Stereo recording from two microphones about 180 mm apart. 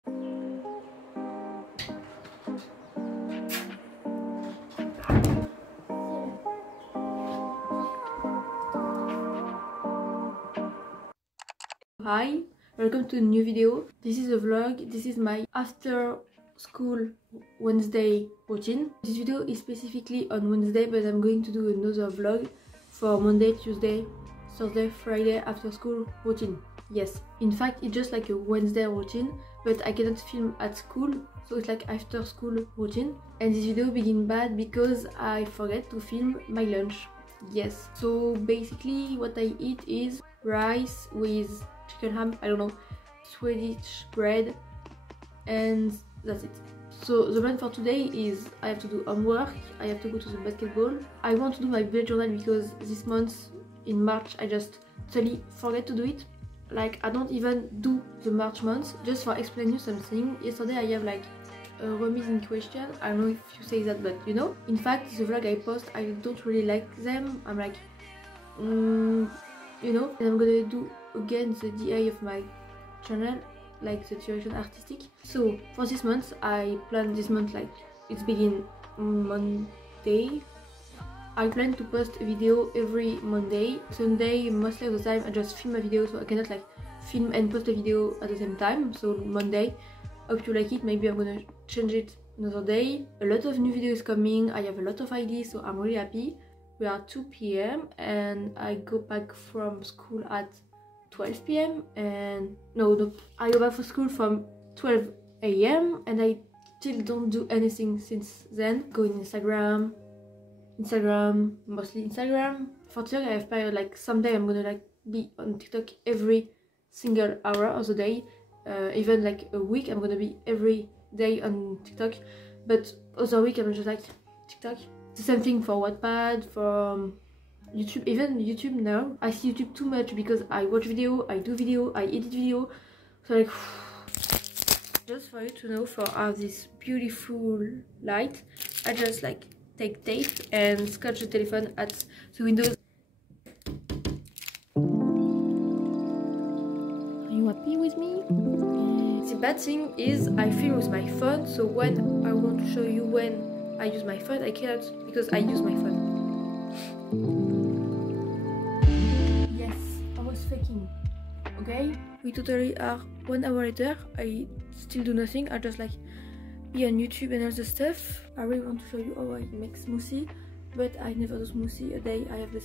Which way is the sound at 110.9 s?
5° right (ahead or behind).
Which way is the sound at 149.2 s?
5° right (ahead or behind).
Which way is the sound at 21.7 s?
Centre (ahead or behind).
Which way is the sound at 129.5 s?
5° right (ahead or behind).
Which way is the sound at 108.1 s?
Centre (ahead or behind).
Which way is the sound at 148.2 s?
Centre (ahead or behind).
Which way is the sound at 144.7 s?
Centre (ahead or behind).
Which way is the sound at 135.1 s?
10° right (ahead or behind).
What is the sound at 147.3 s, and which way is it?
Music, 25° left (ahead or behind).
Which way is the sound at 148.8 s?
20° left (ahead or behind).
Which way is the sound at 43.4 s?
5° right (ahead or behind).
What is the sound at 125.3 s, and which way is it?
A woman's voice, 5° right (ahead or behind).